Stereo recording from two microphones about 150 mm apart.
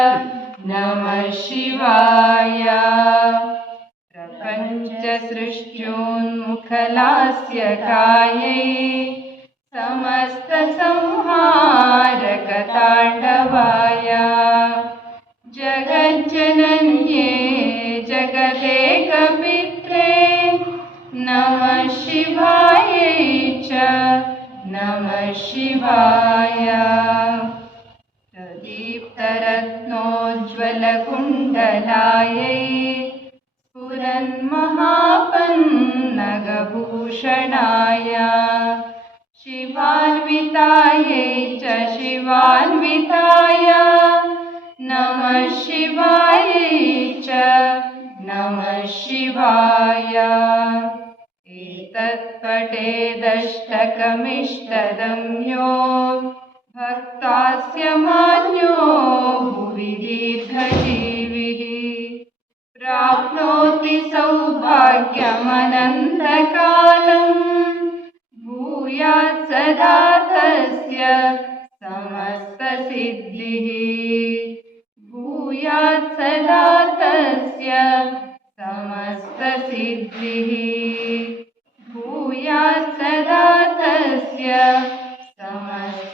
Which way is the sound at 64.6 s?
10° left (ahead or behind).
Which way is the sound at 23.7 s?
5° left (ahead or behind).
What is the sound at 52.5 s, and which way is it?
Mantra, 10° left (ahead or behind).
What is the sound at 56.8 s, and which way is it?
Singing, 10° left (ahead or behind).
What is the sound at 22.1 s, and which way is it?
Choir, 10° left (ahead or behind).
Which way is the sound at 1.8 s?
5° left (ahead or behind).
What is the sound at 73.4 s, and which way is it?
Mantra, 10° left (ahead or behind).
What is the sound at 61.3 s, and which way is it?
Music, 10° left (ahead or behind).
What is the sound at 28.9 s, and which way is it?
Chant, 10° left (ahead or behind).